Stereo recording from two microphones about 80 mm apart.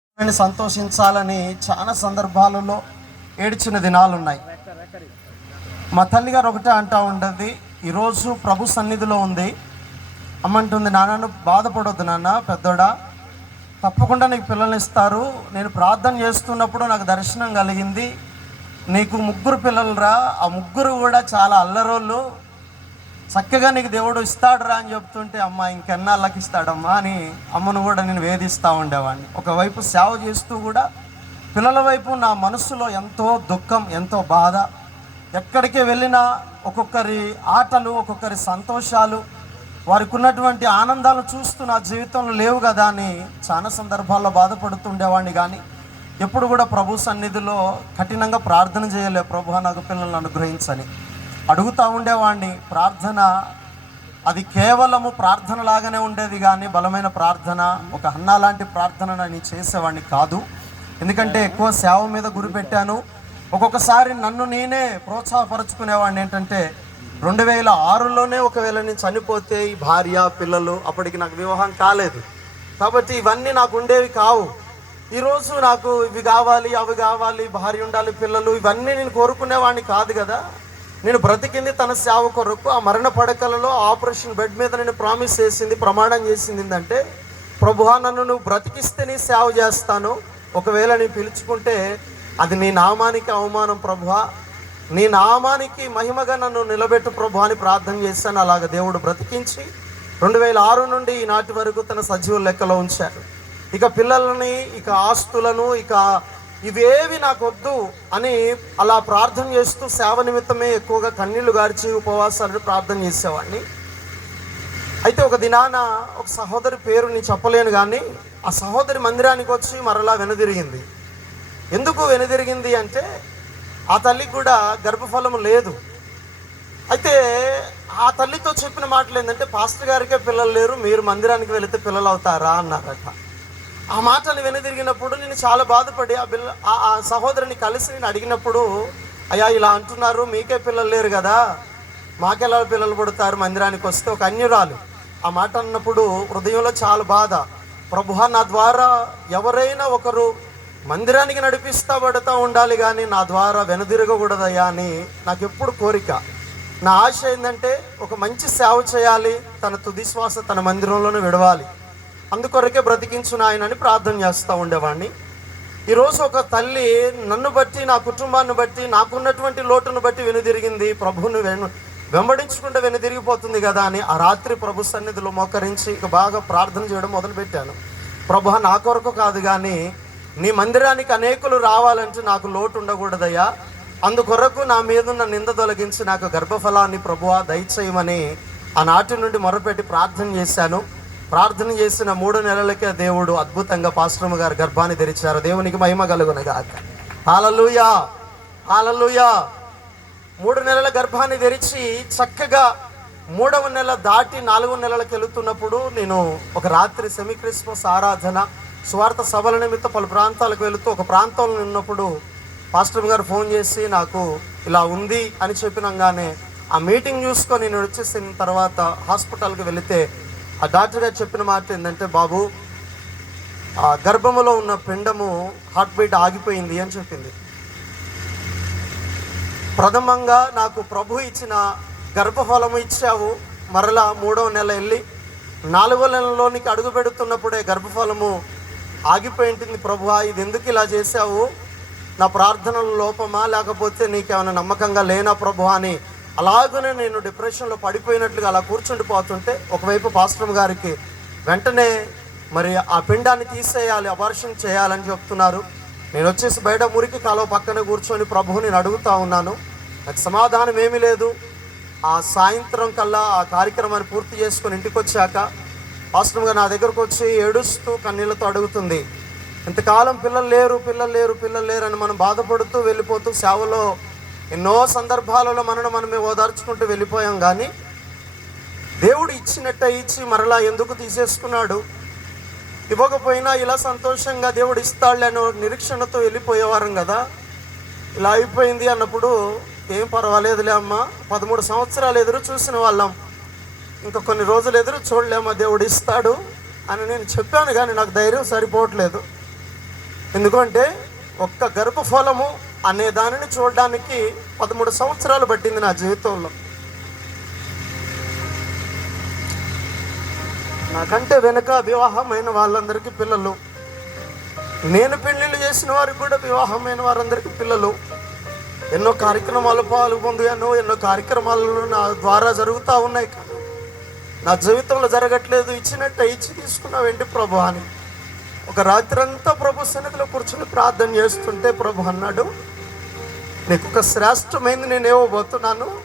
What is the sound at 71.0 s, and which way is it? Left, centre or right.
Speech, right.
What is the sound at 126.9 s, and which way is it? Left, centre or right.
Speech, right.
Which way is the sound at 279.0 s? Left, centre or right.
Right.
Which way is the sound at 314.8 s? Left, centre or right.
Right.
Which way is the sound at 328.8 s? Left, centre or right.
Right.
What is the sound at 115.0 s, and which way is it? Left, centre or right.
A man's voice, right.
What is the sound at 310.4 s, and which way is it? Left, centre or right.
Speech, right.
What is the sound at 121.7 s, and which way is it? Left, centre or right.
A man's voice, right.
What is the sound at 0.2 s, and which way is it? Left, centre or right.
Speech, right.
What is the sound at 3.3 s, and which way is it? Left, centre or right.
A man's voice, right.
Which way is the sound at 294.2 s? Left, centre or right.
Right.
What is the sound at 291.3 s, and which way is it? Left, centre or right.
A woman's voice, right.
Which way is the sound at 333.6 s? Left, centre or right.
Right.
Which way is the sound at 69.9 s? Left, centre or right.
Right.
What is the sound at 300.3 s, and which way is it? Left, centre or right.
A woman's voice, right.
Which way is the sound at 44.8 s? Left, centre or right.
Right.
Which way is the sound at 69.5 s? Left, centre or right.
Right.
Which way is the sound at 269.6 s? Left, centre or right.
Centre.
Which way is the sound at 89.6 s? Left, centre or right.
Right.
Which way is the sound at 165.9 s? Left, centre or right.
Right.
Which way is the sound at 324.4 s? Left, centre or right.
Centre.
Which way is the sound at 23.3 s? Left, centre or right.
Right.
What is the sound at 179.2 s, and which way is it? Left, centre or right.
A man's voice, right.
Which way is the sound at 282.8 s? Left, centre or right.
Right.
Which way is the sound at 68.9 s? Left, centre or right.
Right.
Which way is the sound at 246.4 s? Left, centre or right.
Centre.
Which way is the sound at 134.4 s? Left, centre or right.
Right.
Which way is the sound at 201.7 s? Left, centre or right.
Right.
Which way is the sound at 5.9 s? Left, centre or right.
Right.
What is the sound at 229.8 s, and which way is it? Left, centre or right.
A man's voice, right.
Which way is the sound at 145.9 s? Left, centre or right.
Right.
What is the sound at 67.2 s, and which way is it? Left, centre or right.
A man's voice, right.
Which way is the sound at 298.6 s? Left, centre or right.
Centre.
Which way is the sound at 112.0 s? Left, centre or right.
Right.